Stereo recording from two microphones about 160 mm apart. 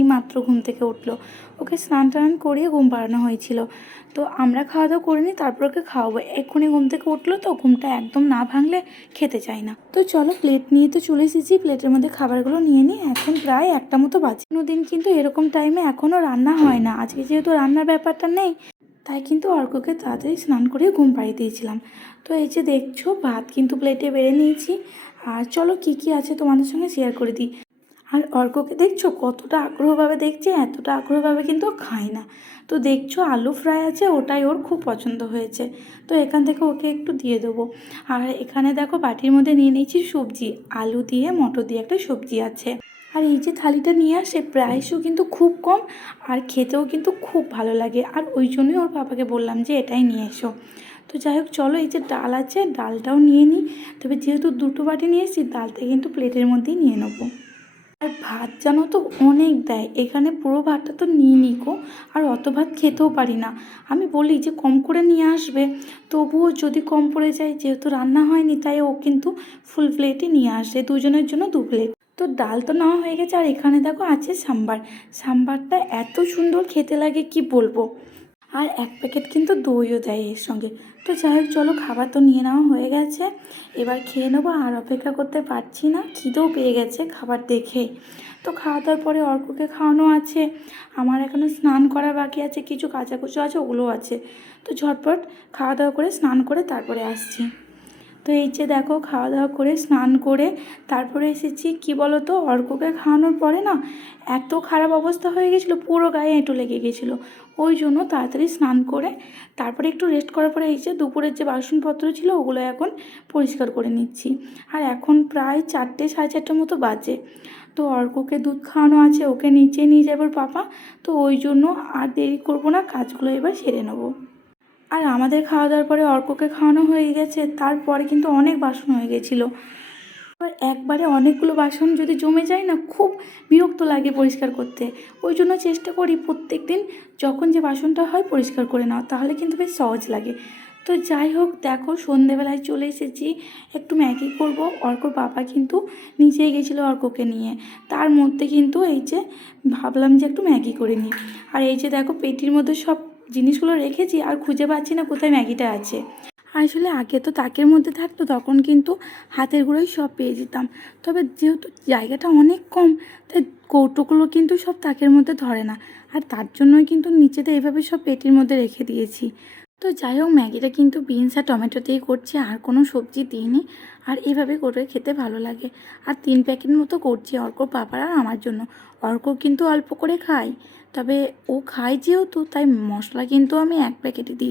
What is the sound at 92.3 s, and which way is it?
Speech, 10° left (ahead or behind).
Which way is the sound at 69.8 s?
5° left (ahead or behind).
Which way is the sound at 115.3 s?
15° left (ahead or behind).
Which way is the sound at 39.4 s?
30° right (ahead or behind).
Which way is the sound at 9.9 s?
20° left (ahead or behind).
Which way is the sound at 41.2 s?
Centre (ahead or behind).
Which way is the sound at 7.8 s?
10° left (ahead or behind).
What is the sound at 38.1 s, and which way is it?
A woman's voice, 10° left (ahead or behind).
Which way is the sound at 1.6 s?
15° left (ahead or behind).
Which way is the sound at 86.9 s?
15° left (ahead or behind).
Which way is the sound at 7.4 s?
5° right (ahead or behind).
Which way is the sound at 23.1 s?
15° left (ahead or behind).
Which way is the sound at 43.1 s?
20° left (ahead or behind).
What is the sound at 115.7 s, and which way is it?
A woman's voice, 15° left (ahead or behind).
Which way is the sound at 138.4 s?
10° left (ahead or behind).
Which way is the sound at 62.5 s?
10° left (ahead or behind).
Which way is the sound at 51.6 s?
5° left (ahead or behind).